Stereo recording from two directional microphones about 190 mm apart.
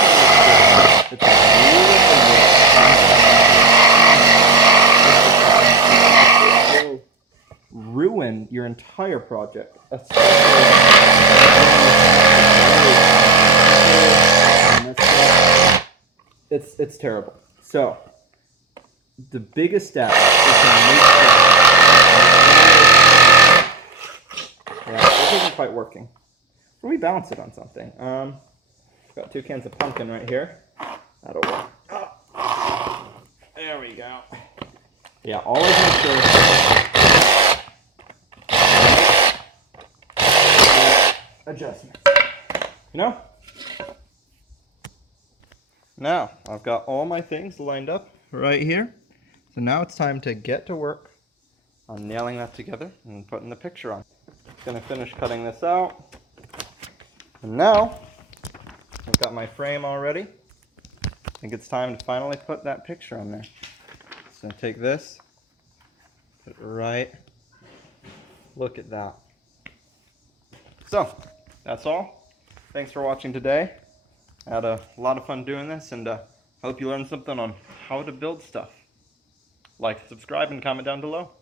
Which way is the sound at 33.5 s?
15° left (ahead or behind).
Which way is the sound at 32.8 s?
25° right (ahead or behind).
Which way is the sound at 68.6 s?
30° left (ahead or behind).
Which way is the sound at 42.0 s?
15° right (ahead or behind).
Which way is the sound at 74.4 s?
10° right (ahead or behind).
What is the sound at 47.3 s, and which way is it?
Speech, 40° left (ahead or behind).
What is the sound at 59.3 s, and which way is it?
Speech, 15° left (ahead or behind).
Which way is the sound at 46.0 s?
Centre (ahead or behind).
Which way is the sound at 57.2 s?
15° right (ahead or behind).